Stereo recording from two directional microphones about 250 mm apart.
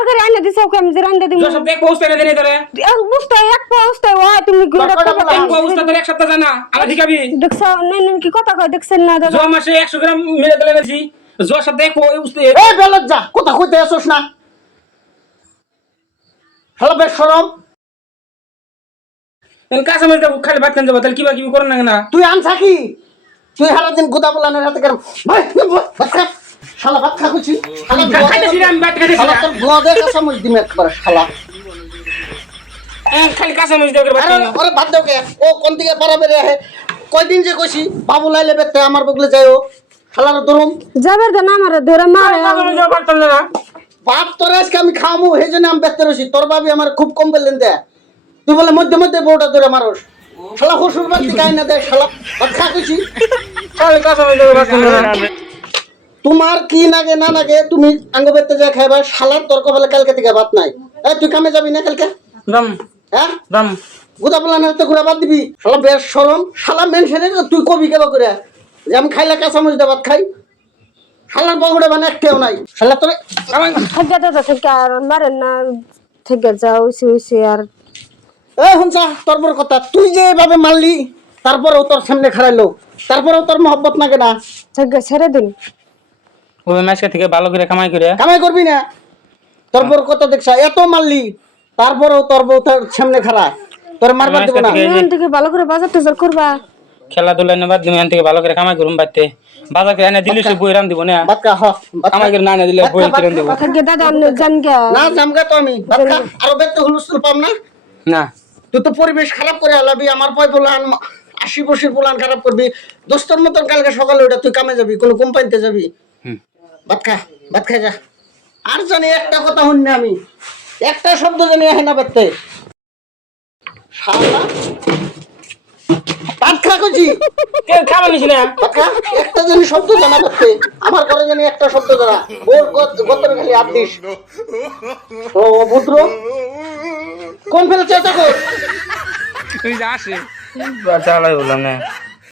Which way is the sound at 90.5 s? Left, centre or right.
Centre.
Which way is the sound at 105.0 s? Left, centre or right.
Left.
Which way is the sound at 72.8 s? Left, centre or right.
Centre.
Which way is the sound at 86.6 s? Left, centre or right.
Left.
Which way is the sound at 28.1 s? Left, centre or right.
Centre.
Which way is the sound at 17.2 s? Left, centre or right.
Centre.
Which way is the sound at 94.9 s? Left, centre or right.
Centre.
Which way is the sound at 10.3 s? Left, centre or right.
Centre.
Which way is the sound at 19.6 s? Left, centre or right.
Centre.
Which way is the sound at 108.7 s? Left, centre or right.
Left.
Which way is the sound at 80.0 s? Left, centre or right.
Left.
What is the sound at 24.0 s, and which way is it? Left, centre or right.
A woman's voice, centre.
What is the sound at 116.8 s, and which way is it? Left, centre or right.
Speech, left.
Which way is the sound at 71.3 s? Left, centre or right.
Centre.